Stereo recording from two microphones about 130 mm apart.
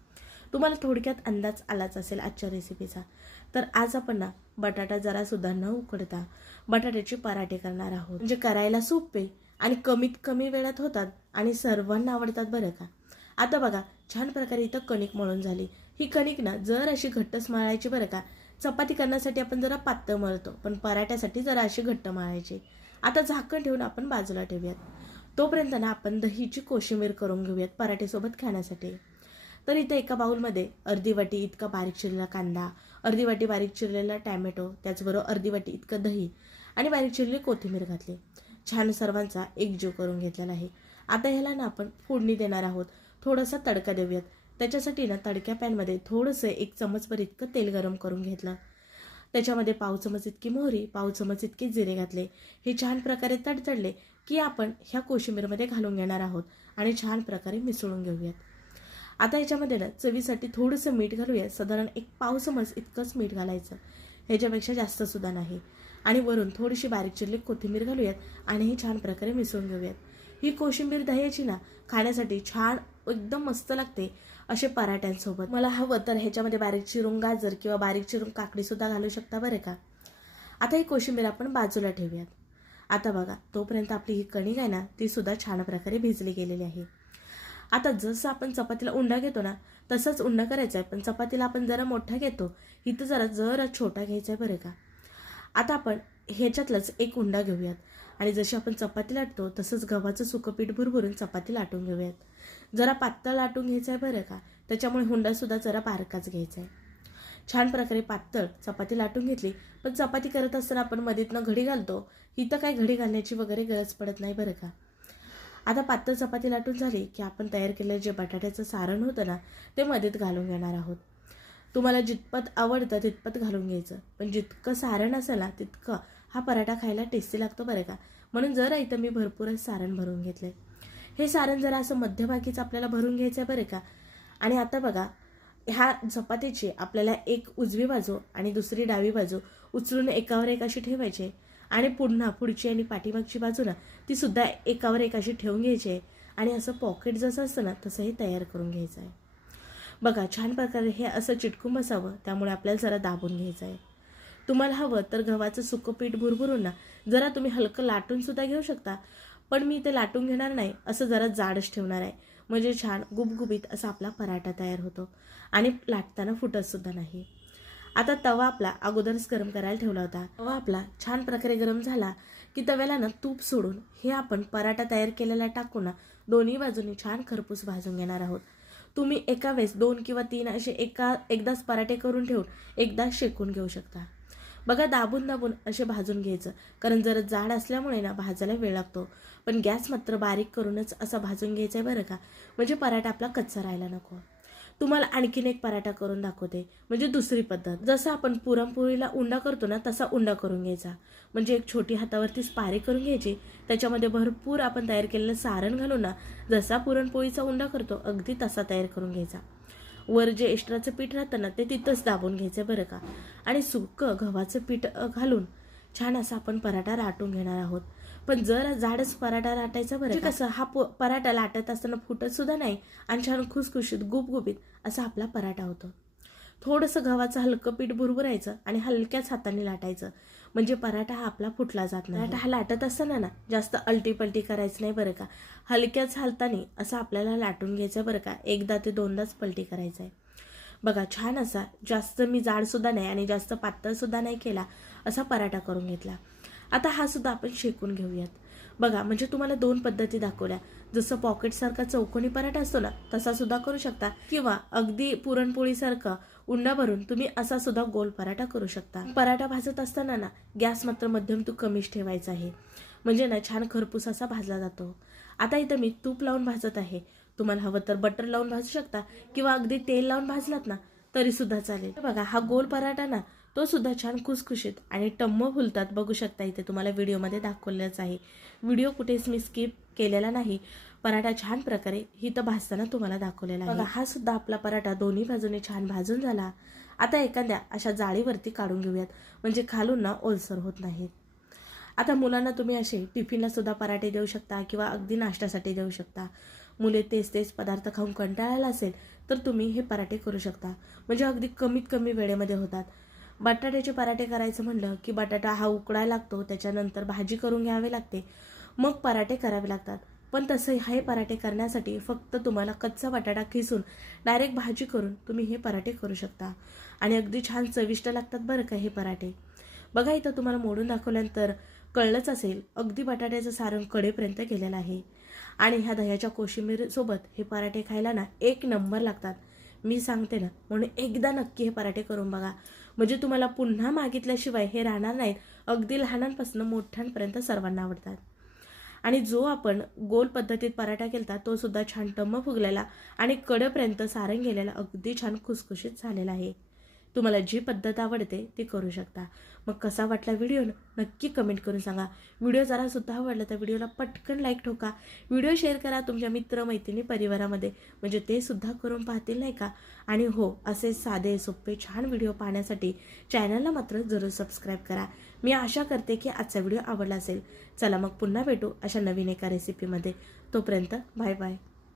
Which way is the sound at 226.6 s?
20° left (ahead or behind).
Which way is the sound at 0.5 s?
15° left (ahead or behind).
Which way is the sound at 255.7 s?
20° left (ahead or behind).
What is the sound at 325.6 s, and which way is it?
Speech, 20° left (ahead or behind).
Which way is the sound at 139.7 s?
20° left (ahead or behind).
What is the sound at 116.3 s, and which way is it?
Speech, 25° left (ahead or behind).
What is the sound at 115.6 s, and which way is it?
A woman's voice, 25° left (ahead or behind).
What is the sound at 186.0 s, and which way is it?
A woman's voice, 25° left (ahead or behind).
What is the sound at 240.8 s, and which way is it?
Speech, 20° left (ahead or behind).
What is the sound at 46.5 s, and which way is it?
A woman's voice, 25° left (ahead or behind).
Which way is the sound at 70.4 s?
20° left (ahead or behind).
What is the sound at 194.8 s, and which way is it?
A woman's voice, 20° left (ahead or behind).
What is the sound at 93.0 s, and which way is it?
A woman's voice, 20° left (ahead or behind).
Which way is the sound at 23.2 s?
25° left (ahead or behind).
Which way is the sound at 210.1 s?
15° left (ahead or behind).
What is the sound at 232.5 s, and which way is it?
Speech, 20° left (ahead or behind).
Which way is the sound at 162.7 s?
20° left (ahead or behind).